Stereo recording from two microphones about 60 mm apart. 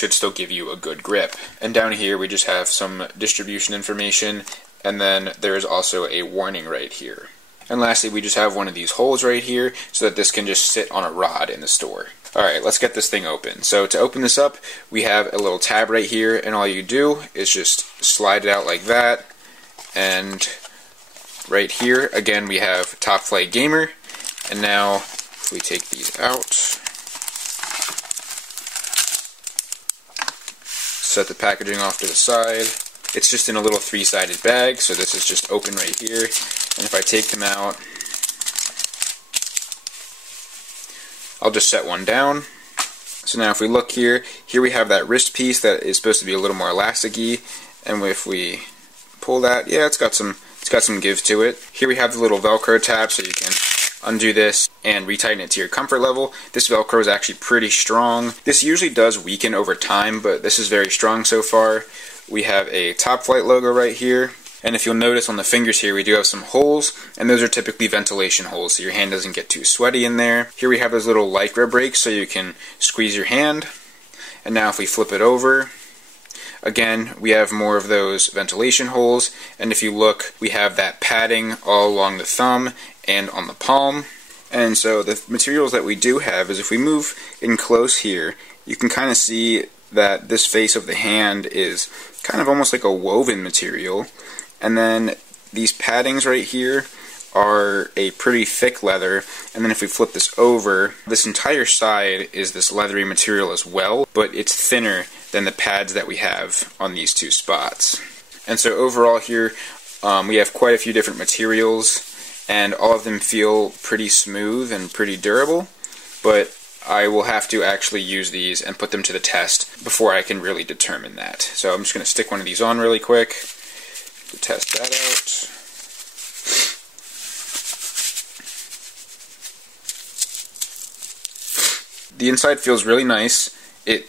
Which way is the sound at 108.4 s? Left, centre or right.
Centre.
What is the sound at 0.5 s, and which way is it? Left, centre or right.
Speech, centre.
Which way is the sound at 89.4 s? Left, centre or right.
Centre.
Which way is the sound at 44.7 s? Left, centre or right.
Centre.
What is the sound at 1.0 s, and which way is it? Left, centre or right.
Speech, centre.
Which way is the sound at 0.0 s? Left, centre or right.
Centre.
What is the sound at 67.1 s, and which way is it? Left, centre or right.
Speech, centre.